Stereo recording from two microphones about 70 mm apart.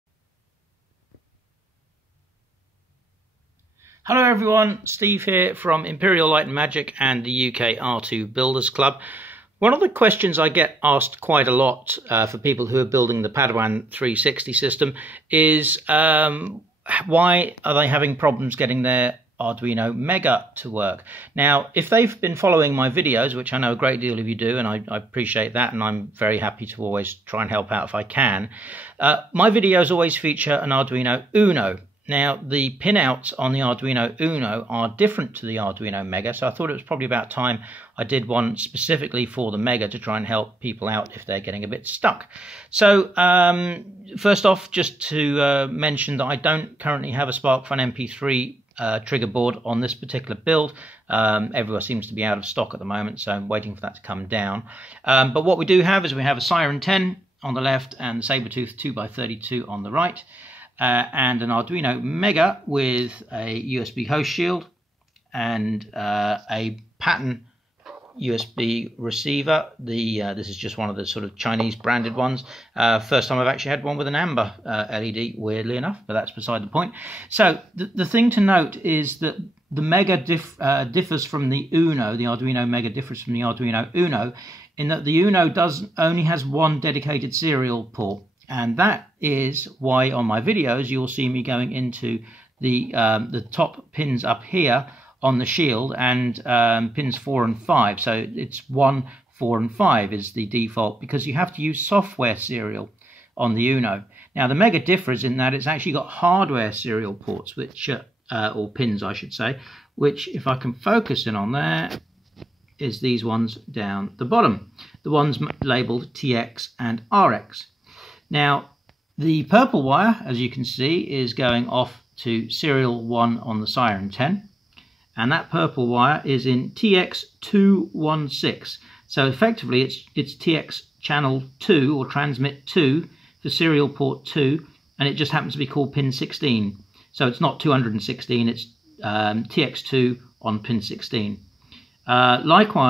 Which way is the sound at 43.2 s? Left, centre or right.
Right.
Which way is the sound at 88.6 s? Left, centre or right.
Right.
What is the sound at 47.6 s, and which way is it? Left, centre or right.
Speech, centre.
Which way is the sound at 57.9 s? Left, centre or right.
Centre.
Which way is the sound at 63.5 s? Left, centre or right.
Centre.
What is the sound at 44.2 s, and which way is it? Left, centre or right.
Speech, centre.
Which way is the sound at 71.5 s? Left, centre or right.
Centre.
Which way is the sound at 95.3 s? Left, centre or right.
Centre.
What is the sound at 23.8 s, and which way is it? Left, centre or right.
Speech, right.